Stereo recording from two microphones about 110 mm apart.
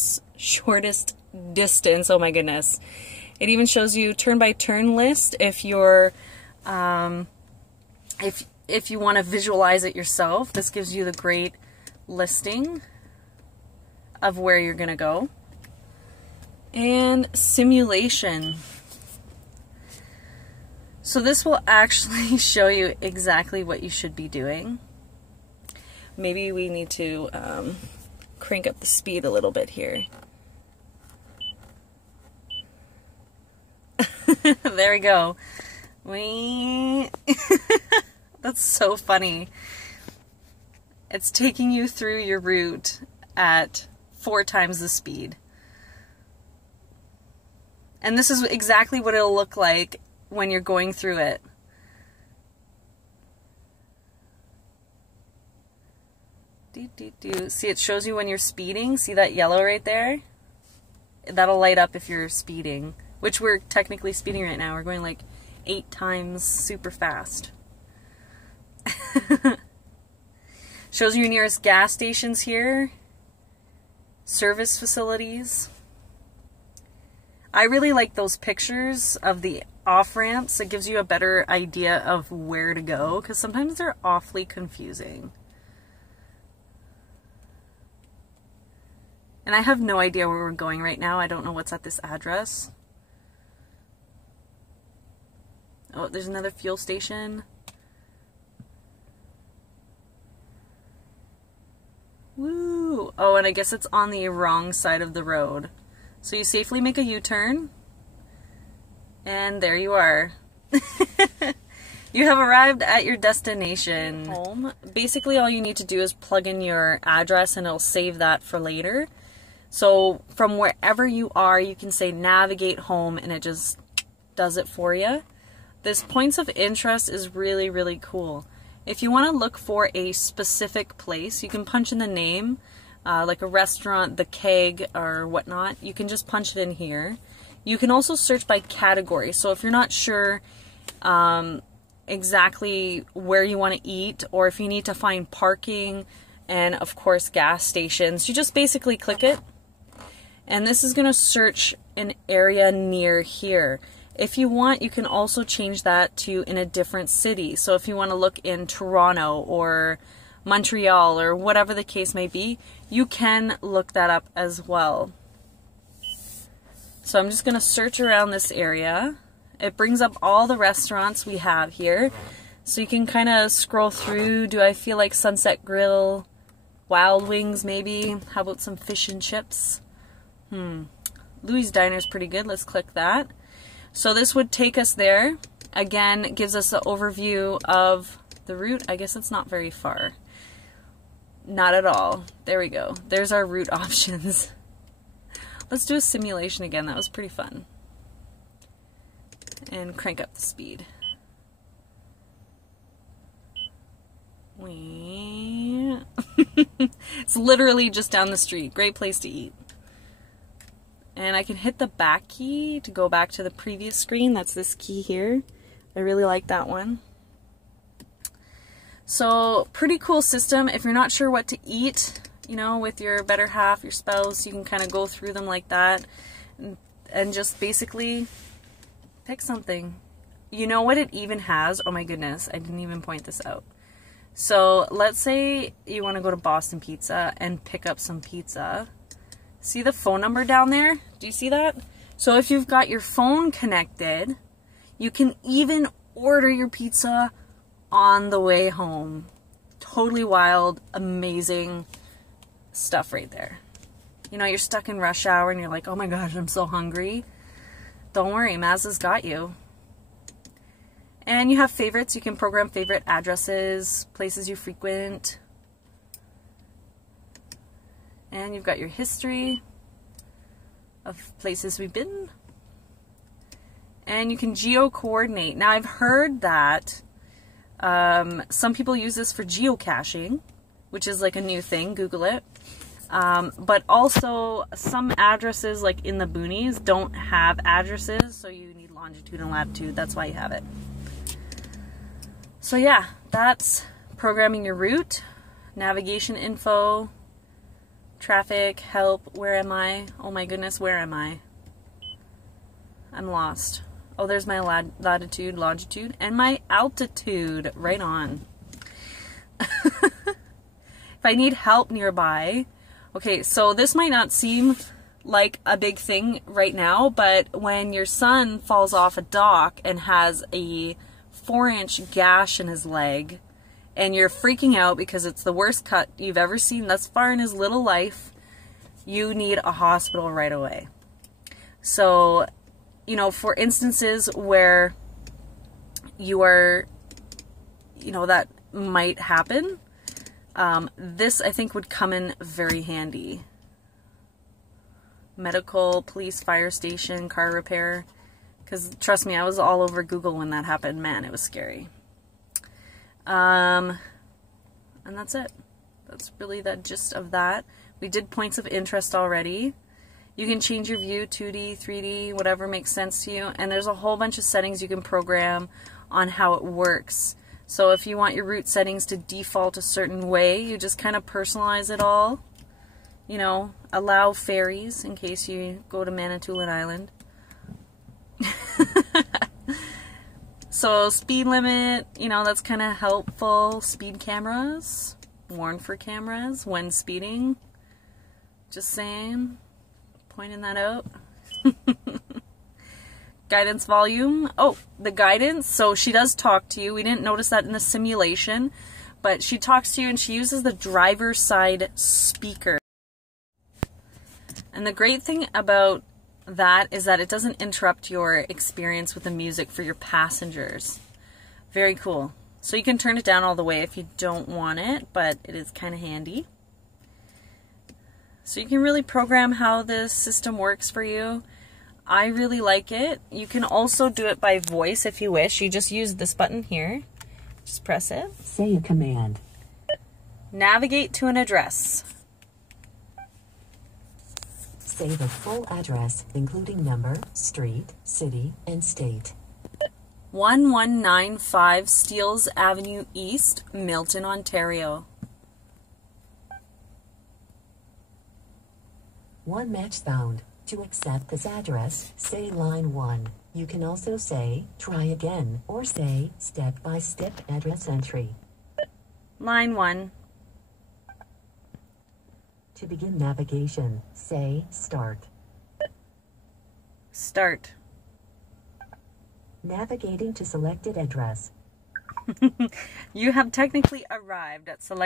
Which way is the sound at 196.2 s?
55° left (ahead or behind).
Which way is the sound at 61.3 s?
30° left (ahead or behind).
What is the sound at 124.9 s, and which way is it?
Speech, 45° left (ahead or behind).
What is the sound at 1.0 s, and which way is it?
Speech, 90° left.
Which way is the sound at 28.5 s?
90° left.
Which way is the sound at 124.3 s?
60° left (ahead or behind).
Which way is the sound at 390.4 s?
25° left (ahead or behind).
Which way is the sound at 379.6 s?
30° left (ahead or behind).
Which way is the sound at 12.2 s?
40° left (ahead or behind).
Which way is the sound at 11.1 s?
25° left (ahead or behind).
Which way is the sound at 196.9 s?
60° left (ahead or behind).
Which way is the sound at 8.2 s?
35° left (ahead or behind).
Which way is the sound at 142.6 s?
50° left (ahead or behind).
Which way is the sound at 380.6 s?
35° left (ahead or behind).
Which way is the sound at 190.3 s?
45° left (ahead or behind).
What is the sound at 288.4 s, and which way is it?
Speech, 35° left (ahead or behind).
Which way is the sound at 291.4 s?
30° left (ahead or behind).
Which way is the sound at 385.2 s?
25° left (ahead or behind).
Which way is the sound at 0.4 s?
90° left.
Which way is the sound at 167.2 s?
55° left (ahead or behind).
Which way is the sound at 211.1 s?
50° left (ahead or behind).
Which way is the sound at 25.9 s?
65° left (ahead or behind).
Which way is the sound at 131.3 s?
50° left (ahead or behind).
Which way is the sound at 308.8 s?
35° left (ahead or behind).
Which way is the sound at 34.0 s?
75° left (ahead or behind).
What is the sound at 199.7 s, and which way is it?
Speech, 45° left (ahead or behind).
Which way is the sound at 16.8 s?
65° left (ahead or behind).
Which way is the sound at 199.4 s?
30° left (ahead or behind).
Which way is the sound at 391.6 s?
30° left (ahead or behind).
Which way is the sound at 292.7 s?
30° left (ahead or behind).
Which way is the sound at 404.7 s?
45° left (ahead or behind).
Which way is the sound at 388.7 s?
30° left (ahead or behind).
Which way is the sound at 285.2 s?
15° left (ahead or behind).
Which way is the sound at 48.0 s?
30° left (ahead or behind).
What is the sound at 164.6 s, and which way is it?
A woman's voice, 45° left (ahead or behind).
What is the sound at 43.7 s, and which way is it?
Speech, 55° left (ahead or behind).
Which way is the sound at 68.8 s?
35° left (ahead or behind).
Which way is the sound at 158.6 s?
35° left (ahead or behind).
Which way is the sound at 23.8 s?
40° left (ahead or behind).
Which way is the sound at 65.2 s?
50° left (ahead or behind).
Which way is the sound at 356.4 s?
30° left (ahead or behind).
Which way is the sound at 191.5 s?
50° left (ahead or behind).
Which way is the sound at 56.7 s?
30° left (ahead or behind).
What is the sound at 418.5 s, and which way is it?
Speech, 45° left (ahead or behind).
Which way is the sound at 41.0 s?
35° left (ahead or behind).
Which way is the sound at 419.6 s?
50° left (ahead or behind).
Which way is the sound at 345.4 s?
30° left (ahead or behind).